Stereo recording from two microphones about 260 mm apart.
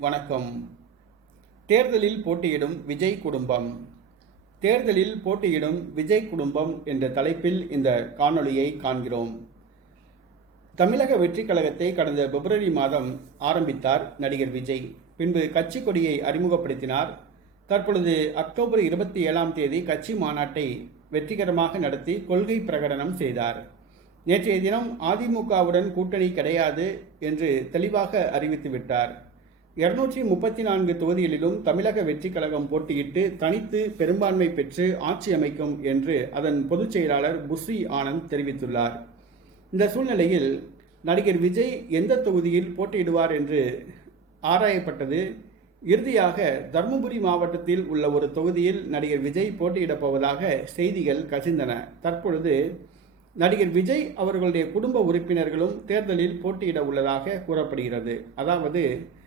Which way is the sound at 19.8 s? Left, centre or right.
Right.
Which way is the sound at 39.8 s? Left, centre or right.
Right.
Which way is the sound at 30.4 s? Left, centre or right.
Centre.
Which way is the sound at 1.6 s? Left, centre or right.
Centre.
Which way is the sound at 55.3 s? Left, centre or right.
Right.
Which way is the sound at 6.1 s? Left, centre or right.
Centre.